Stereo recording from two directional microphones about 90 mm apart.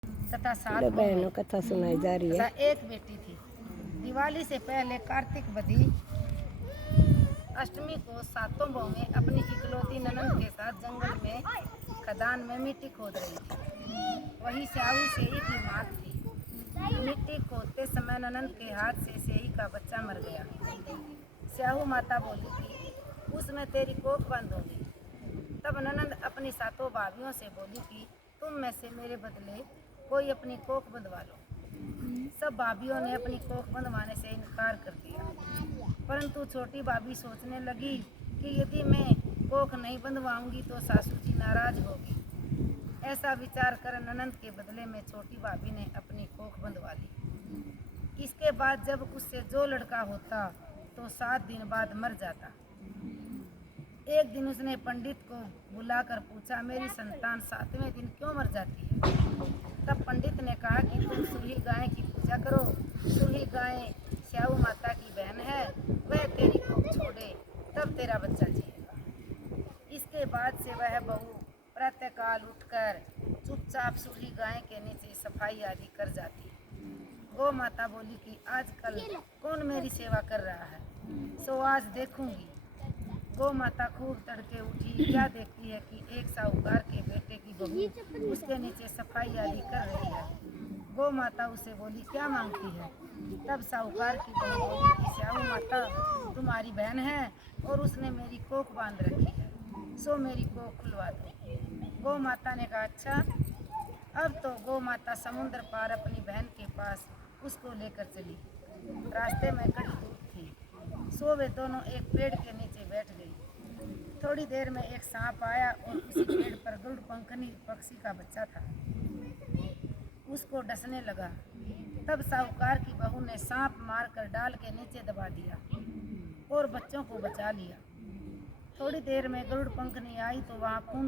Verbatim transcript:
तथा सात बहनों कथा सुनाई जा रही है। एक बेटी थी। दिवाली से पहले कार्तिक बधी अष्टमी को सातों बहुएं अपनी इकलौती ननद के साथ जंगल में खदान में मिट्टी खोद रही थी। वही स्याहू सेई की मात थी। मिट्टी खोदते समय ननद के हाथ से सेई का बच्चा मर गया। स्याहू माता बोली कि उसमें तेरी कोख बंद होगी। तब ननद अपनी सातों भाभियों से बोली कि तुम में से मेरे बदले कोई अपनी कोख बंधवा लो। सब भाभियों ने अपनी कोख बंधवाने से इनकार कर दिया, परंतु छोटी भाभी सोचने लगी कि यदि मैं कोख नहीं बंधवाऊंगी तो सासू जी नाराज होगी। ऐसा विचार कर ननद के बदले में छोटी भाभी ने अपनी कोख बंधवा ली। इसके बाद जब उससे जो लड़का होता तो सात दिन बाद मर जाता। एक दिन उसने पंडित को बुलाकर पूछा, मेरी संतान सातवें दिन क्यों मर जाती है? तब पंडित ने कहा कि तुम सुरही गाय की पूजा करो। सुरही गाय स्याहू माता की बहन है, वह तेरी कोख छोड़े तब तेरा बच्चा जिएगा। इसके बाद से वह बहू प्रातःकाल उठकर चुपचाप सुरही गाय के नीचे सफाई आदि कर जाती। गौ माता बोली कि आजकल कौन मेरी सेवा कर रहा है, सो आज देखूंगी। गौ माता खूब तड़के उठी, क्या देखती है कि एक साहूकार के बेटे की बहू उसके नीचे सफाई आदि कर रही है। गौ माता उसे बोली, क्या मांगती है? तब साहूकार की बहू बोली कि स्याहू माता तुम्हारी बहन है और उसने मेरी कोख बांध रखी है, सो मेरी कोख खुलवा दो। गौ माता ने कहा, अच्छा। अब तो गौ माता समुद्र पार अपनी बहन के पास उसको लेकर चली। रास्ते में कड़ी धूप थी, सो वे दोनों एक पेड़ के नीचे बैठ गई। थोड़ी देर में एक सांप आया और उसी पेड़ पर गरुड़ पंखनी पक्षी का बच्चा था, उसको डसने लगा। तब साहूकार की बहू ने सांप मारकर डाल के नीचे दबा दिया और बच्चों को बचा लिया। थोड़ी देर में गरुड़ पंखनी आई तो वहाँ खून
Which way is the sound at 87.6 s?
10° right (ahead or behind).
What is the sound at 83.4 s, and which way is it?
Speech, 15° left (ahead or behind).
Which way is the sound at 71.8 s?
25° right (ahead or behind).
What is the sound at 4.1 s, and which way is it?
Speech, centre (ahead or behind).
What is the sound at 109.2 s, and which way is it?
Speech, 10° left (ahead or behind).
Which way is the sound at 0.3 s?
5° left (ahead or behind).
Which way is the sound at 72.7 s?
15° right (ahead or behind).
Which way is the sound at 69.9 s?
20° right (ahead or behind).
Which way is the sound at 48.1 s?
15° left (ahead or behind).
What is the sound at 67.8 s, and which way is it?
Speech, centre (ahead or behind).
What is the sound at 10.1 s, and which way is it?
Speech, 15° right (ahead or behind).